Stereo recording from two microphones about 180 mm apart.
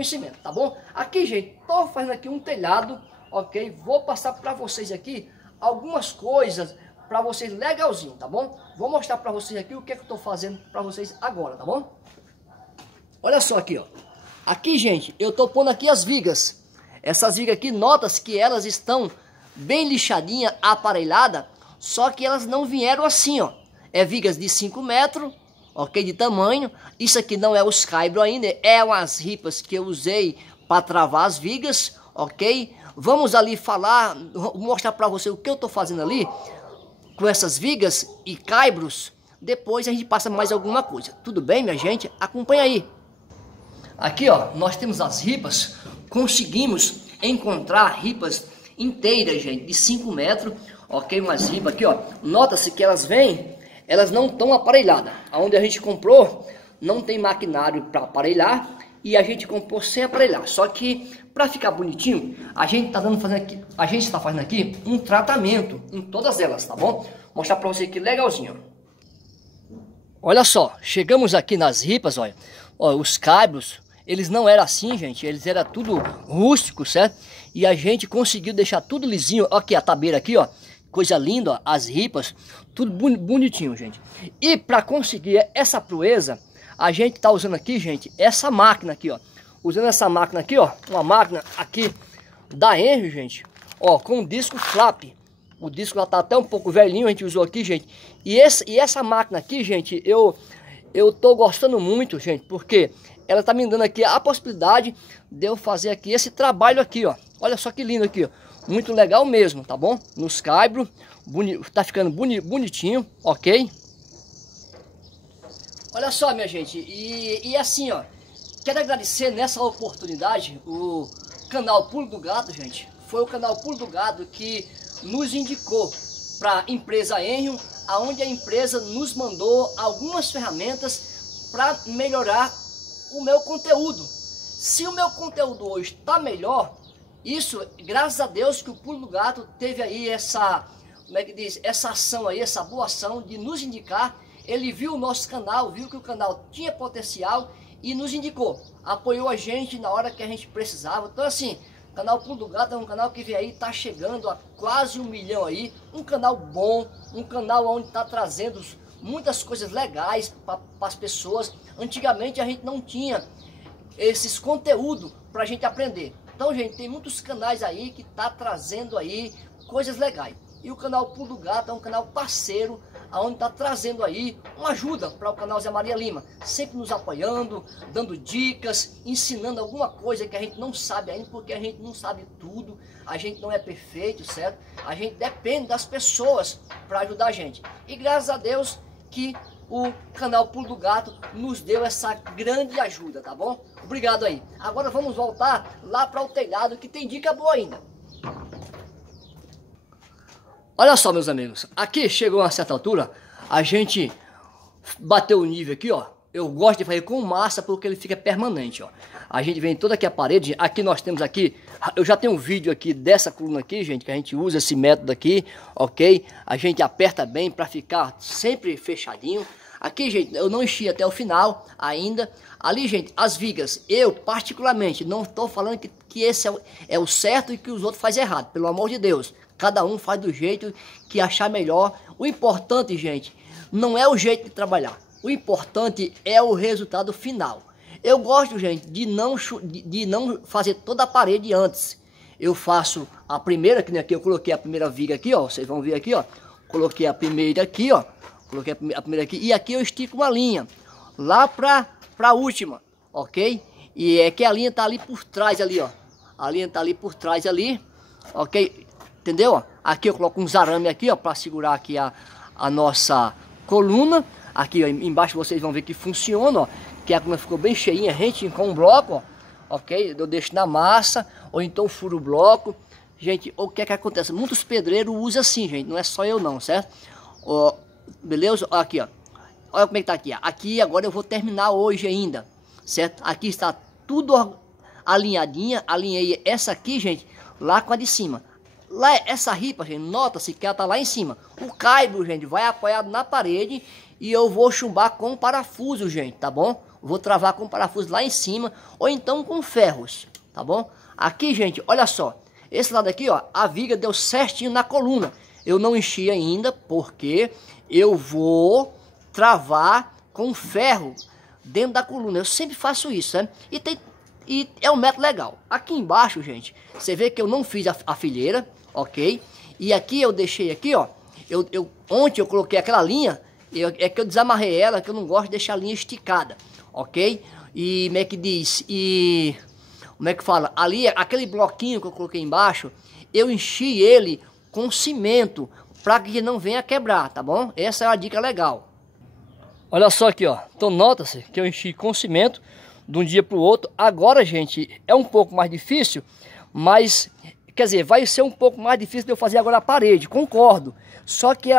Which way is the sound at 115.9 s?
Centre (ahead or behind).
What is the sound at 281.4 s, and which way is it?
A man's voice, centre (ahead or behind).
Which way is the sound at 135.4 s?
Centre (ahead or behind).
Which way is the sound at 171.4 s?
Centre (ahead or behind).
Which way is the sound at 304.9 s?
5° left (ahead or behind).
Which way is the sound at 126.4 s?
Centre (ahead or behind).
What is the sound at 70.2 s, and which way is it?
Speech, centre (ahead or behind).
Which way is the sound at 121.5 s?
Centre (ahead or behind).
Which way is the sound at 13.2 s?
55° right (ahead or behind).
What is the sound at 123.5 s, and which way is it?
Speech, 60° left (ahead or behind).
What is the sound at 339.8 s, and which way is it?
Speech, 5° left (ahead or behind).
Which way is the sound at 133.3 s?
60° left (ahead or behind).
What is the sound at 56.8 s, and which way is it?
Speech, 5° left (ahead or behind).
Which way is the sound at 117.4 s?
Centre (ahead or behind).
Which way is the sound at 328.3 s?
Centre (ahead or behind).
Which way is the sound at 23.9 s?
5° right (ahead or behind).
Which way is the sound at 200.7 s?
Centre (ahead or behind).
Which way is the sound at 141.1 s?
Centre (ahead or behind).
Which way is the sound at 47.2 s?
5° left (ahead or behind).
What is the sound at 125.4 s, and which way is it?
Speech, 60° left (ahead or behind).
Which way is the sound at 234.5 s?
Centre (ahead or behind).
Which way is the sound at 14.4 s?
40° right (ahead or behind).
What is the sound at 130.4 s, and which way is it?
Speech, 60° left (ahead or behind).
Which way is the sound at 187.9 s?
Centre (ahead or behind).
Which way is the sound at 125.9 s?
60° left (ahead or behind).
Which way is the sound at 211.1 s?
5° left (ahead or behind).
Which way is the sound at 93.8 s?
10° left (ahead or behind).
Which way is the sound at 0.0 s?
5° right (ahead or behind).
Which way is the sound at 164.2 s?
Centre (ahead or behind).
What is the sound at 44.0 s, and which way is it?
Speech, 5° left (ahead or behind).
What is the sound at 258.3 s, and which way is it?
Speech, centre (ahead or behind).